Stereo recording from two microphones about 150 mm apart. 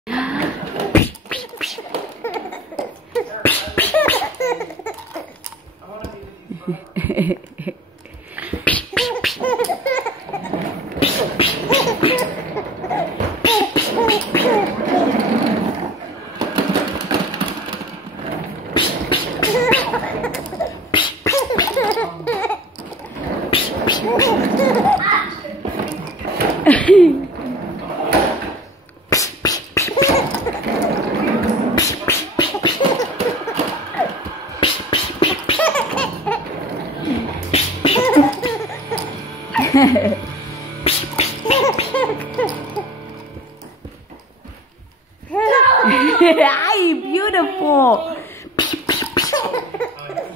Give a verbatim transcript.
Ay, beautiful.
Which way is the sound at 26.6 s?
10° left (ahead or behind).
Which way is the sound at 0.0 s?
5° right (ahead or behind).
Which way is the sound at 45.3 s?
5° left (ahead or behind).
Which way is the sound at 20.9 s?
30° left (ahead or behind).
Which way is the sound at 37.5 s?
40° left (ahead or behind).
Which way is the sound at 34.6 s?
35° left (ahead or behind).